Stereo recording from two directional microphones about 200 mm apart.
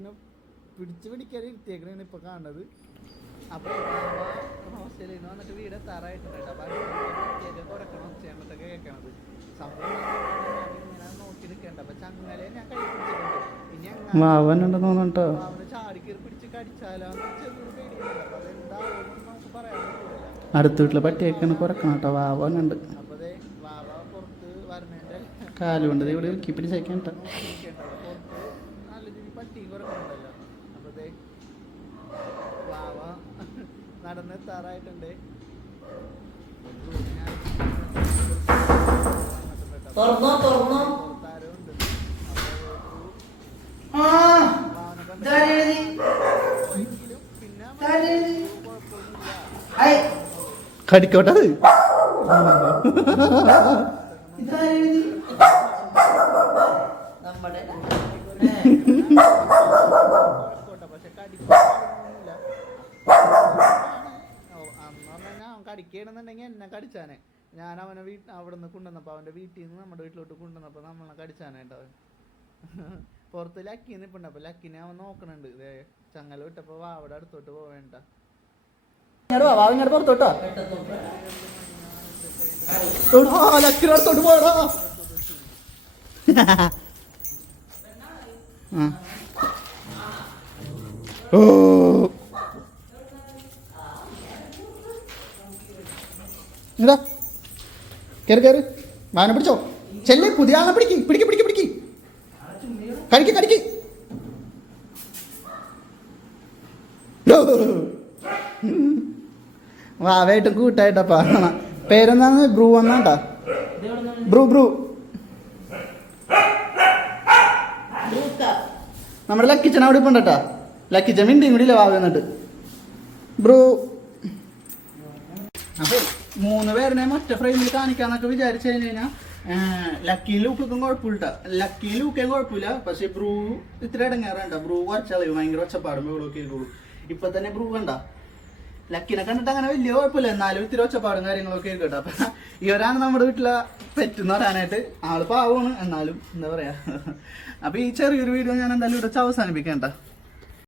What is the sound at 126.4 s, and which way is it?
A man's voice, centre (ahead or behind).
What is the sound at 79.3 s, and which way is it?
A woman's voice, 10° left (ahead or behind).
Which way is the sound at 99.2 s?
Centre (ahead or behind).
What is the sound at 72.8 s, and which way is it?
A woman's voice, 5° right (ahead or behind).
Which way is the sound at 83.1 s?
15° left (ahead or behind).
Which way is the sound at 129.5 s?
5° left (ahead or behind).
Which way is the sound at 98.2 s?
25° right (ahead or behind).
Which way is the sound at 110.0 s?
5° left (ahead or behind).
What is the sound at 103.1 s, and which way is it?
A woman's voice, 5° right (ahead or behind).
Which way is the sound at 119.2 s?
10° right (ahead or behind).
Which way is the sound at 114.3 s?
15° left (ahead or behind).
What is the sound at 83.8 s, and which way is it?
A woman's voice, centre (ahead or behind).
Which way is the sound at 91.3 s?
Centre (ahead or behind).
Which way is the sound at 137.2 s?
5° left (ahead or behind).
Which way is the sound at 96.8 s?
15° right (ahead or behind).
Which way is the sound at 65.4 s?
5° right (ahead or behind).